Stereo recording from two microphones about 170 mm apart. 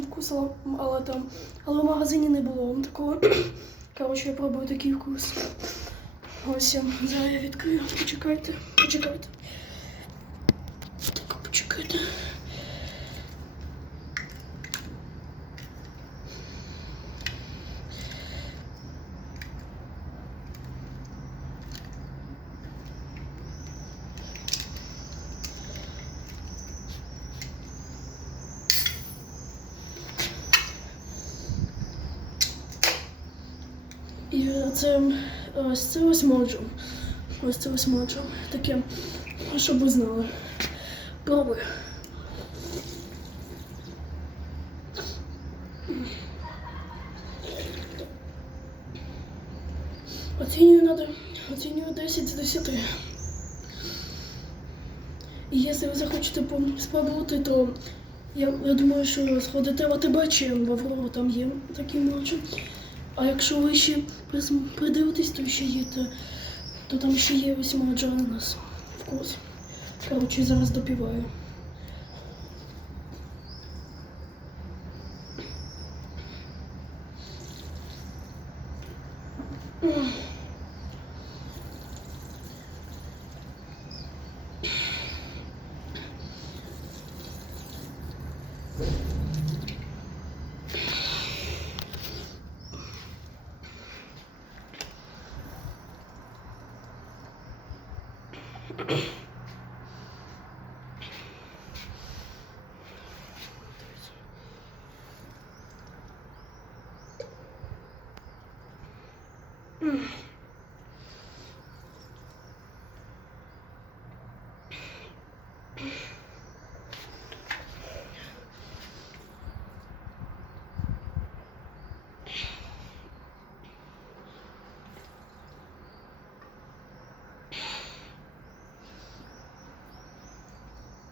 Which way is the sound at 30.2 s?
20° left (ahead or behind).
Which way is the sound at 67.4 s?
30° right (ahead or behind).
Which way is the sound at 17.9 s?
25° right (ahead or behind).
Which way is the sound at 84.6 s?
30° right (ahead or behind).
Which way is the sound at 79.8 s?
25° right (ahead or behind).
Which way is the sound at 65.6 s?
30° right (ahead or behind).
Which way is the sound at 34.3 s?
25° right (ahead or behind).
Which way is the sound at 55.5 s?
25° right (ahead or behind).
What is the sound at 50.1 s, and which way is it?
Speech, 30° right (ahead or behind).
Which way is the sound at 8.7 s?
65° left (ahead or behind).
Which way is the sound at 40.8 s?
30° right (ahead or behind).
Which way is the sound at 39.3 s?
30° right (ahead or behind).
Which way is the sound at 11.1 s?
30° right (ahead or behind).